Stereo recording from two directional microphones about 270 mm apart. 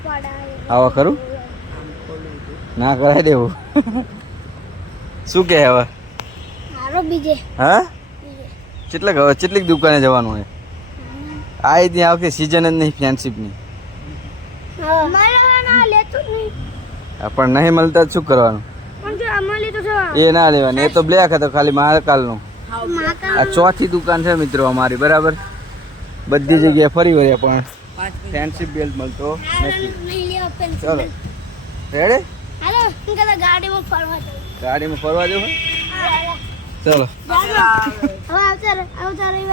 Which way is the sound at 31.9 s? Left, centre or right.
Centre.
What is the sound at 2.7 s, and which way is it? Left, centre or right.
Speech, centre.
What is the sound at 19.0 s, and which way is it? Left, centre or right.
Vehicle, centre.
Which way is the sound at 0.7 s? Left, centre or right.
Centre.